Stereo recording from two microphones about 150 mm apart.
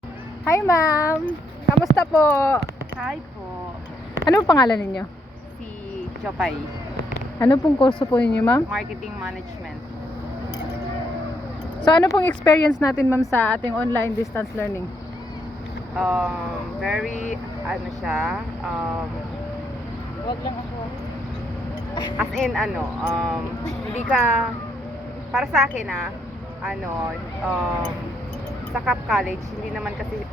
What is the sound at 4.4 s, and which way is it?
Speech, 30° left (ahead or behind).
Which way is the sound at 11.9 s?
30° left (ahead or behind).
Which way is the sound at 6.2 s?
5° right (ahead or behind).